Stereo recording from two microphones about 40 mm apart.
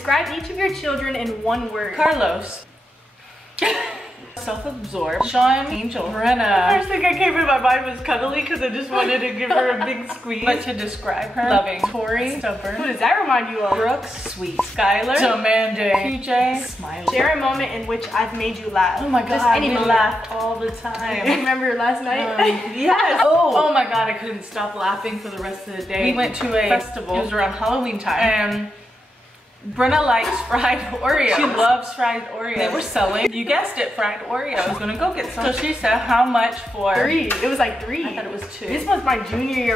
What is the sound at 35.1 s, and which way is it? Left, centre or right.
A woman's voice, right.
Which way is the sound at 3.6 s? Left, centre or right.
Centre.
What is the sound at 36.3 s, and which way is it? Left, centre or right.
A woman's voice, centre.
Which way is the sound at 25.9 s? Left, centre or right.
Centre.